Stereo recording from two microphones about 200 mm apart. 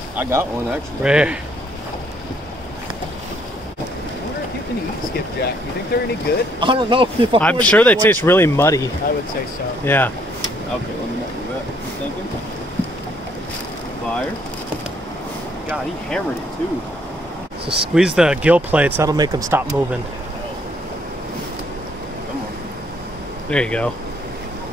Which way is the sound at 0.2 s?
10° right (ahead or behind).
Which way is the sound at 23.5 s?
5° left (ahead or behind).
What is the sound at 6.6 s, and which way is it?
Speech, 25° right (ahead or behind).